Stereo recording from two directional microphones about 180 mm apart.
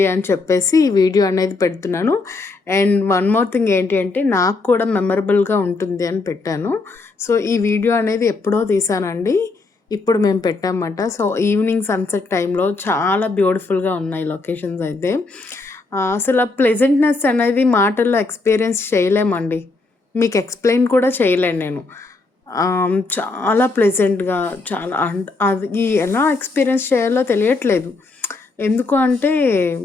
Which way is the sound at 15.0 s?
15° left (ahead or behind).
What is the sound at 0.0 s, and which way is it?
A woman's voice, 15° left (ahead or behind).